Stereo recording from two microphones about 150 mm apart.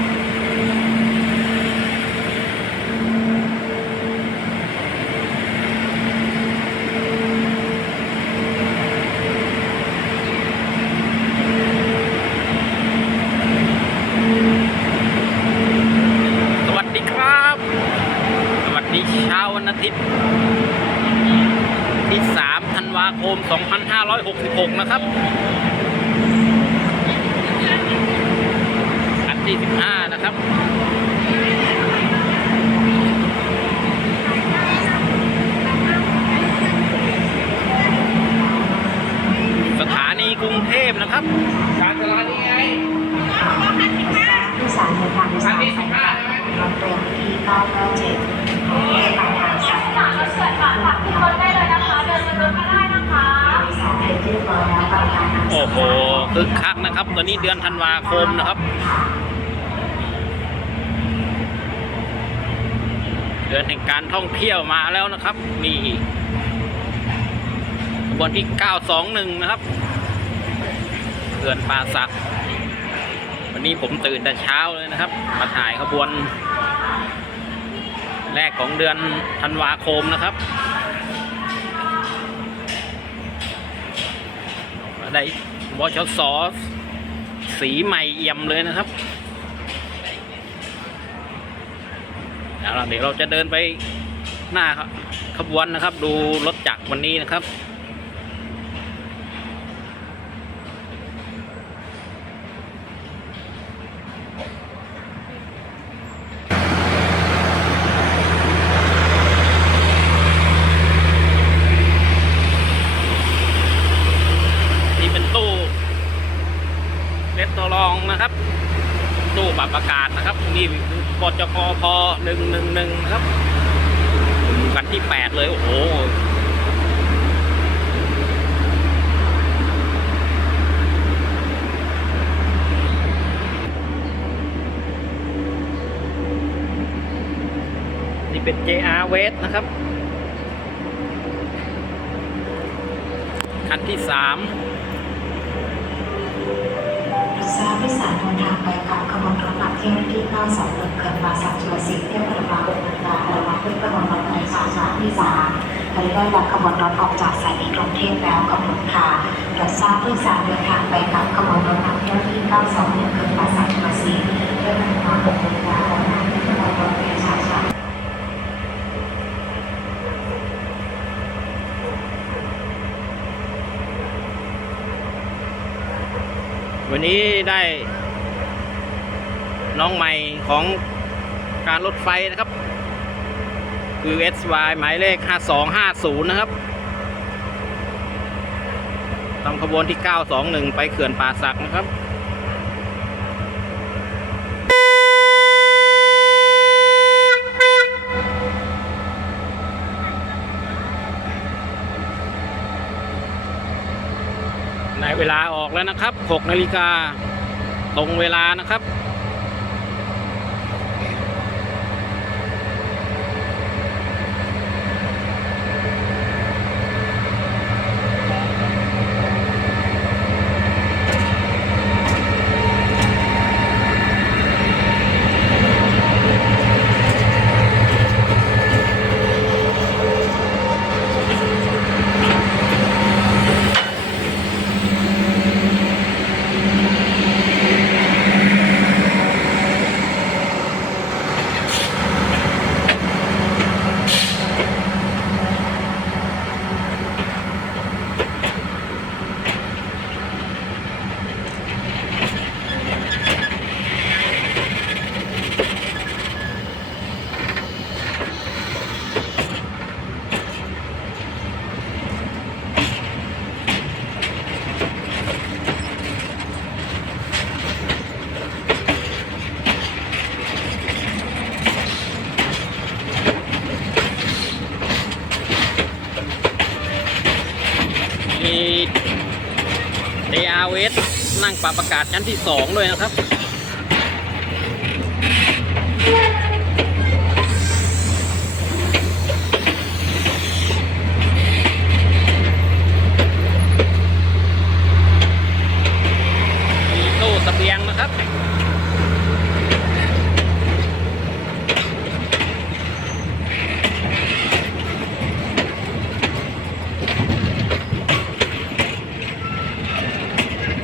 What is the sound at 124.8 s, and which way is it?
Speech, centre (ahead or behind).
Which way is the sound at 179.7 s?
Centre (ahead or behind).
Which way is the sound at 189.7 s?
5° left (ahead or behind).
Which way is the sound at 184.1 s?
5° left (ahead or behind).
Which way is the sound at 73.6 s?
5° right (ahead or behind).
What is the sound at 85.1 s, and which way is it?
Speech, 15° right (ahead or behind).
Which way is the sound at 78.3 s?
15° right (ahead or behind).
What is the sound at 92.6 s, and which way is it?
Speech, 10° right (ahead or behind).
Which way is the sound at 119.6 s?
Centre (ahead or behind).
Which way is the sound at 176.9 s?
5° left (ahead or behind).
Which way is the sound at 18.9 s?
15° right (ahead or behind).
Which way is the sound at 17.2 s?
15° right (ahead or behind).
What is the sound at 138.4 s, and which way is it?
Speech, 10° left (ahead or behind).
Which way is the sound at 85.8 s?
5° right (ahead or behind).